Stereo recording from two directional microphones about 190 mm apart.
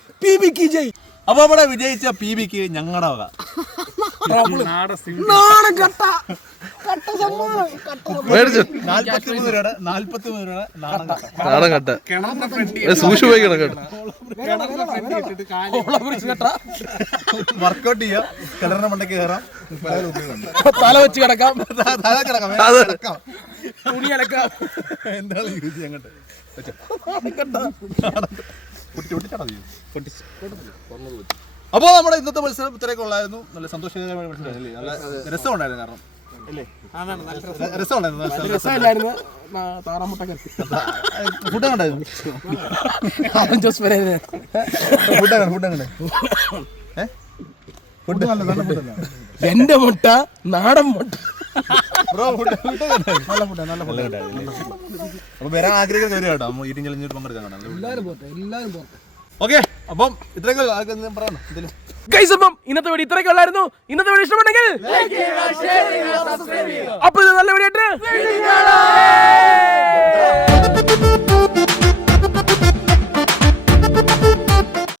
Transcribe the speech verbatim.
P ബിക്ക് ജയ്. അപ്പൊ അവിടെ വിജയിച്ച പി ബിക്ക് ഞങ്ങളുടെ വക നാല്പത്തി മൂന്ന് രൂപയുടെ നാല്പത്തി മൂന്ന് രൂപയുടെ നാടൻ കട്ട സൂക്ഷിച്ചു വർക്കൗട്ട് ചെയ്യാം. കിണറിന്റെ മണ്ടയ്ക്ക് കയറാം, തല വെച്ച് കിടക്കാം, തല കിടക്കാം, തുണി അലക്കാം. എന്താണ് രുചി അങ്ങോട്ട് അപ്പൊ നമ്മുടെ ഇന്നത്തെ മത്സരം ഇത്രയൊക്കെ ഉള്ളായിരുന്നു. നല്ല സന്തോഷകരമായ മത്സരമായിരുന്നു, നല്ല രസമുണ്ടായിരുന്നു. കാരണം രസമുണ്ടായിരുന്നു. ഫുഡ് ഉണ്ടായിരുന്നു. ഫുഡ് എന്റെ മുട്ട നാടൻ മുട്ട. അപ്പൊ വരാൻ ആഗ്രഹിക്കുന്ന ഒരു കേട്ടോ ഈറ്റിംഗ് ചലഞ്ചിൽ പങ്കെടുക്കാൻ. ഓക്കെ, അപ്പം ഇത്രയൊക്കെ പറയാം. അപ്പം ഇന്നത്തെ വീഡിയോ ഇത്രയൊക്കെ ഉള്ളായിരുന്നു. ഇന്നത്തെ വീഡിയോ ഇഷ്ടപ്പെട്ടെങ്കിൽ അപ്പൊ ഇത് നല്ല വീഡിയോ ആയിട്ട്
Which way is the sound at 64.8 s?
20° left (ahead or behind).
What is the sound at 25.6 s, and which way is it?
A man's voice, 50° left (ahead or behind).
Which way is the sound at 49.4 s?
35° left (ahead or behind).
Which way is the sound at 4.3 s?
75° left (ahead or behind).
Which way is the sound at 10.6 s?
10° left (ahead or behind).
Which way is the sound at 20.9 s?
60° left (ahead or behind).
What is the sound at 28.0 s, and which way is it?
A man's voice, 5° left (ahead or behind).